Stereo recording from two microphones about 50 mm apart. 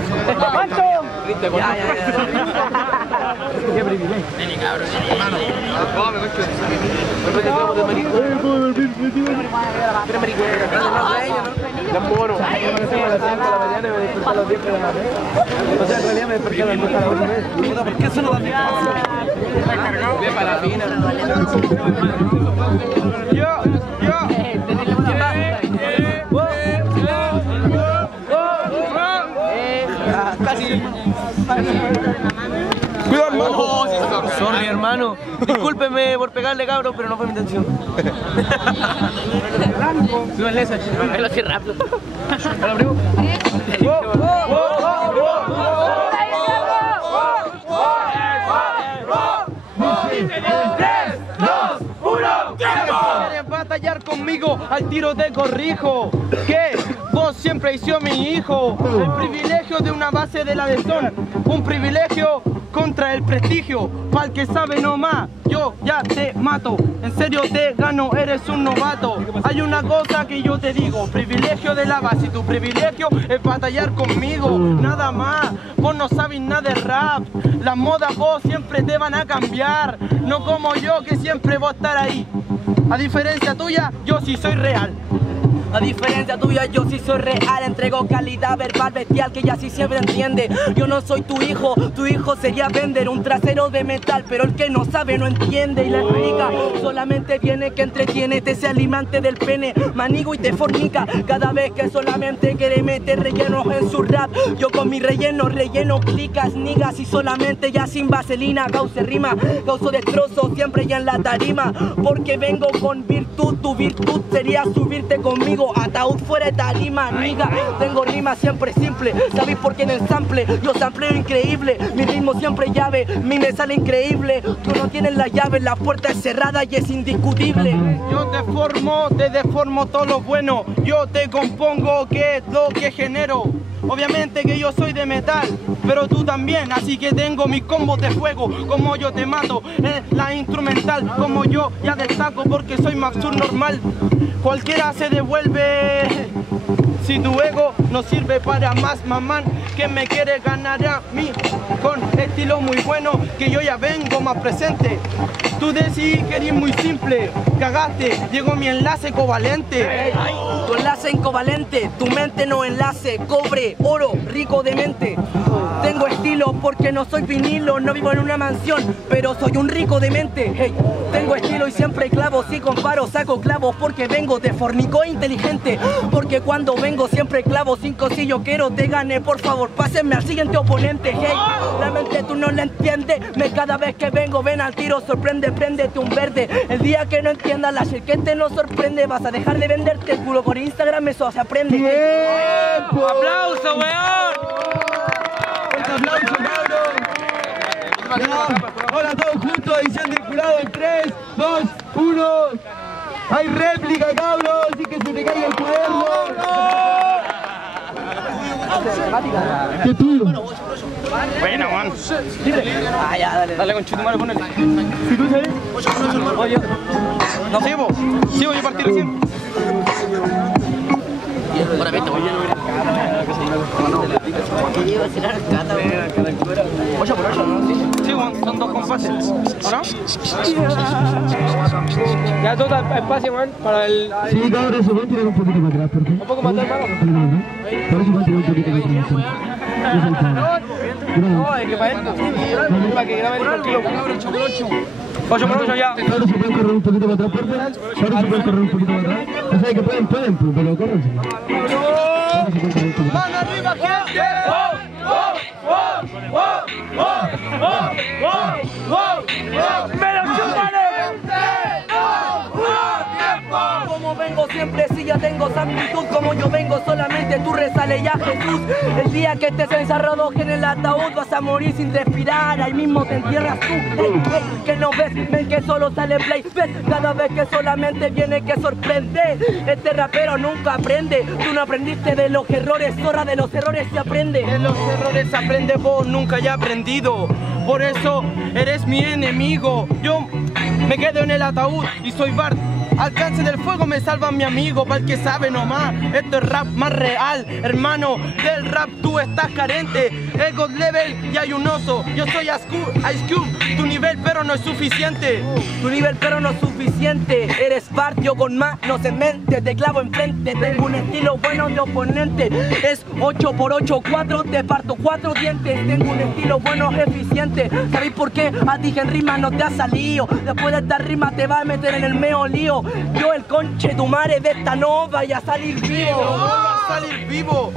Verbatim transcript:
¡Pancho! Ya, ya, ya. Qué privilegio. Nene, cabrón. No, me cocho. Me cocho todo de marico. Puedo dormir, me tío. Tres maricueros. Las monos. Yo me desperté a las cinco de la mañana y me desperté a las diez de la mañana. O sea, en realidad me desperté a las nueve de la mañana. ¿Por qué eso no da tiempo? Está cargado. Ve para la fina. Yo, yo. Cuidado, hermano. Oh, sorry, hermano. Discúlpeme por pegarle, cabrón, pero no fue mi intención. Súbele esa, chico. Lo hacía rápido. Hola, primo. tres, dos, uno, ¡tiempo! Batallar conmigo, al tiro te corrijo. Que vos siempre hizo mi hijo. El privilegio de una base de la de Son. Un privilegio contra el prestigio. Pa'l que sabe nomás, yo ya te mato. En serio te gano, eres un novato. Hay una cosa que yo te digo. Privilegio de la base y tu privilegio es batallar conmigo. Nada más, vos no sabes nada de rap. Las modas vos siempre te van a cambiar. No como yo que siempre voy a estar ahí. A diferencia tuya, yo sí soy real. A diferencia tuya, yo sí soy real. Entrego calidad verbal bestial que ya sí siempre entiende. Yo no soy tu hijo, tu hijo sería vender un trasero de metal, pero el que no sabe no entiende y la explica. Solamente viene que entretiene, te se alimante del pene, manigo y te fornica. Cada vez que solamente quiere meter rellenos en su rap, yo con mi relleno relleno clicas, nigas y solamente ya sin vaselina cause rima, causo destrozo siempre ya en la tarima. Porque vengo con virtud, tu virtud sería subirte conmigo. Ataúd fuera de tarima, niga. Tengo rima siempre simple. ¿Sabéis por qué en el sample? Yo sampleo increíble. Mi ritmo siempre llave, mi me sale increíble. Tú no tienes la llave, la puerta es cerrada y es indiscutible. Yo te formo, te deformo todo lo bueno. Yo te compongo, que es lo que genero. Obviamente que yo soy de metal, pero tú también, así que tengo mis combos de fuego. Como yo te mato, en la instrumental. Como yo ya destaco porque soy más subnormal. Cualquiera se devuelve si tu ego no sirve para más, mamán. Que me quiere ganar a mí con estilo muy bueno, que yo ya vengo más presente. Tú decís que eres muy simple, cagaste, llegó mi enlace covalente. Ay, tu enlace incovalente, tu mente no enlace, cobre, oro, rico de mente. Tengo estilo porque no soy vinilo, no vivo en una mansión, pero soy un rico de mente. Hey, tengo estilo y siempre clavo, si comparo saco clavos porque vengo de fornico inteligente. Porque cuando vengo siempre clavo, cinco si yo quiero te gane, por favor pásenme al siguiente oponente. Hey, la mente tú no la entiendes, me cada vez que vengo ven al tiro, sorprende, préndete un verde. El día que no entiendas la shirkete no sorprende, vas a dejar de venderte el culo por Instagram, eso se aprende. ¡Tiempo! ¡Un aplauso, weón! Aplauso, cabrón. Ahora todos juntos, edición del jurado en tres, dos, uno. Hay réplica, cabrón, así que se te caiga el cuaderno. ¿Qué es tuyo? Buena, man. Ah, ya, dale. Dale con chutumare, ponele. ¿Si tú sabes? Oye, no sé, vos. Sí, voy a partir recién. Ahora vete, voy a Oye, por eso, ¿no? Sí, son dos compases. ¿O no? Ya todo el espacio, man, para el... Sí, cabrón, eso va a tirar un poquito más atrás, ¿por qué? Un poco más atrás, hermano. Por eso va a tirar un poquito más atrás. No, es que para esto, para que graben tranquilo. ocho por ocho ya. Ahora se pueden correr un poquito para atrás, por favor. Ahora se pueden correr un poquito para atrás. O sea que pueden, pueden, pero córrense. ¡Mano arriba, gente! ¡Oh! ¡Oh! ¡Oh! ¡Oh! ¡Oh! ¡Oh! ¡Oh! ¡Me lo chuparé! Como vengo siempre, si ya tengo santitud, como yo vengo solamente tú rezale ya Jesús. El día que estés encerrado en el ataúd vas a morir sin respirar, ahí mismo te entierras tú. Hey, hey, que no ves, ven que solo sale play, ves cada vez que solamente viene que sorprende. Este rapero nunca aprende, tú no aprendiste de los errores, zorra, de los errores se aprende. De los errores se aprende, vos nunca ya aprendido, por eso eres mi enemigo. Yo me quedo en el ataúd y soy Bart. Alcance del fuego me salva mi amigo, para el que sabe nomás, esto es rap más real, hermano, del rap tú estás carente, el God Level y hay un oso, yo soy Ice Cube, tu nivel pero no es suficiente, tu nivel pero no es suficiente, eres Bart, yo con manos en mente, te clavo enfrente, tengo un estilo bueno de oponente, es ocho por ocho, cuatro, te parto cuatro dientes, tengo un estilo bueno eficiente, ¿sabéis por qué? A ti en rima no te ha salido, después de esta rima te va a meter en el meo lío. Yo el conche tu madre de esta no vaya a salir vivo. No va a salir vivo.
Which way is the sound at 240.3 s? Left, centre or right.
Centre.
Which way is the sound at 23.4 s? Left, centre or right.
Centre.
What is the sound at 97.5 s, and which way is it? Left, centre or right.
Speech, centre.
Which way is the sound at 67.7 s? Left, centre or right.
Centre.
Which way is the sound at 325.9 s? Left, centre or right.
Right.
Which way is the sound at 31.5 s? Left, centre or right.
Centre.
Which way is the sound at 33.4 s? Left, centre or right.
Left.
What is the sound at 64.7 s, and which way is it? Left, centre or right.
Speech, centre.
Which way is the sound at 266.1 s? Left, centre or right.
Centre.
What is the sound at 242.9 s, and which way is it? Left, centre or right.
A man's voice, centre.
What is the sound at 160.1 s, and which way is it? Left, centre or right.
Speech, centre.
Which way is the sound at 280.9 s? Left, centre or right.
Centre.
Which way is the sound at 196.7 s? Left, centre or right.
Centre.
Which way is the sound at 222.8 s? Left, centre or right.
Centre.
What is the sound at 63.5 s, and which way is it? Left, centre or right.
Music, centre.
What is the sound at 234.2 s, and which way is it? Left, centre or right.
A man's voice, centre.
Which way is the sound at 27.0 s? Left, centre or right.
Centre.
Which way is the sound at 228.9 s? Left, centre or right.
Right.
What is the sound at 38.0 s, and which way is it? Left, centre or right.
Speech, centre.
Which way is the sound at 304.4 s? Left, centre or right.
Centre.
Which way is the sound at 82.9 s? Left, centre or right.
Centre.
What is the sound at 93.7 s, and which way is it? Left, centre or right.
Speech, centre.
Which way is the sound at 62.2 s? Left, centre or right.
Right.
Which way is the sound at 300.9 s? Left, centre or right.
Centre.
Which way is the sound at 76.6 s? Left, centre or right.
Centre.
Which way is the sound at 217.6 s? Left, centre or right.
Centre.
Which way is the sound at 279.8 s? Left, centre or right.
Centre.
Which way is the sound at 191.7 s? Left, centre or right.
Centre.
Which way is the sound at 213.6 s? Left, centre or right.
Centre.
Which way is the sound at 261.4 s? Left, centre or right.
Right.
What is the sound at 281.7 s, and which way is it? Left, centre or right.
Speech, centre.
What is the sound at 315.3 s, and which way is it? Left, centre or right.
Music, centre.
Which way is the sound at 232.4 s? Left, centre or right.
Left.